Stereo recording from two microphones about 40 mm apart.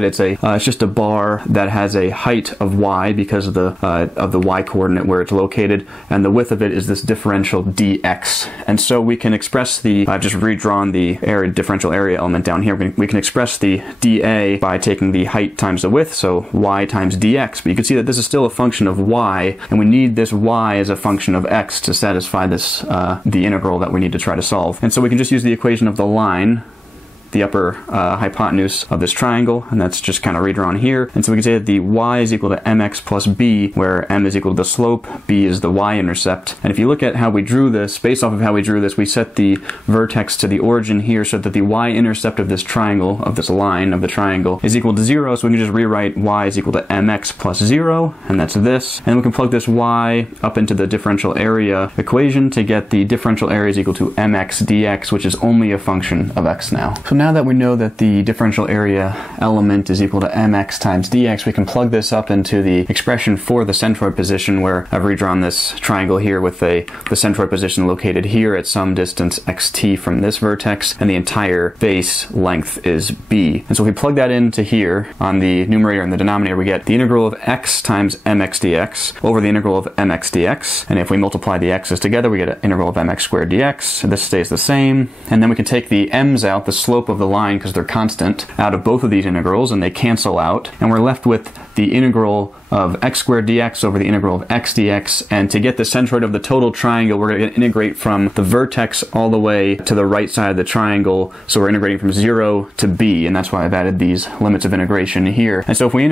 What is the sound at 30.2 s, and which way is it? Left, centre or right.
Speech, left.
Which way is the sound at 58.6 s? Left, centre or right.
Centre.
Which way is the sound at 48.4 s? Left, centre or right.
Centre.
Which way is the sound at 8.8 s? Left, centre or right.
Left.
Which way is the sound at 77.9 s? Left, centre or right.
Centre.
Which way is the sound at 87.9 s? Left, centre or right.
Centre.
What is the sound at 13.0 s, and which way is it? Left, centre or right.
Speech, centre.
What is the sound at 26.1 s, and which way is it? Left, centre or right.
Speech, centre.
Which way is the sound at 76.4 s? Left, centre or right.
Centre.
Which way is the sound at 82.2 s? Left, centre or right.
Centre.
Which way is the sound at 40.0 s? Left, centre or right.
Left.